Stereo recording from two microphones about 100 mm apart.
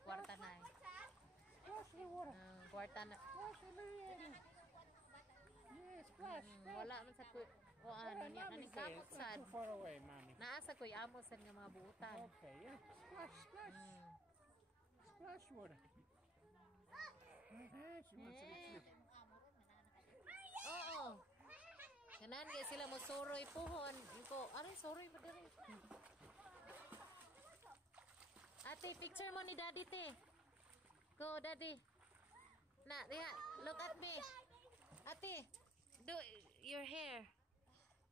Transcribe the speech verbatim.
Kwarta na eh. Uh, kwarta na. Yes, splash. Mm, wala man sa kuy. O ano niya, nanikapot sad. Too far away, mommy. Naasa kuy amo sad nga mga buutan. Okay, yeah. Splash, splash. Mm. Splash water. Oh, she wants to Oo. Kanan kaya sila mo soroy puhon. Iko, aray soroy ba diri? Ate, picture mo ni Daddy te. Go, Daddy. Na, diha, look at me. Ate, do your hair.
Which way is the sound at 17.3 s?
10° right (ahead or behind).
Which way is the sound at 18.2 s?
Centre (ahead or behind).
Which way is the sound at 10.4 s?
5° left (ahead or behind).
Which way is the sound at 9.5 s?
15° right (ahead or behind).